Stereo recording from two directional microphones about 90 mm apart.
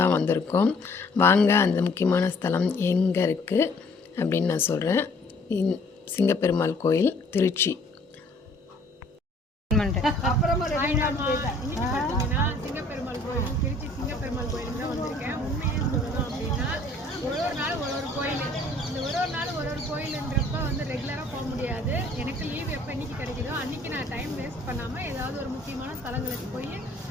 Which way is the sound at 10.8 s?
25° right (ahead or behind).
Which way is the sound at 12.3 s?
25° right (ahead or behind).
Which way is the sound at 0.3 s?
25° left (ahead or behind).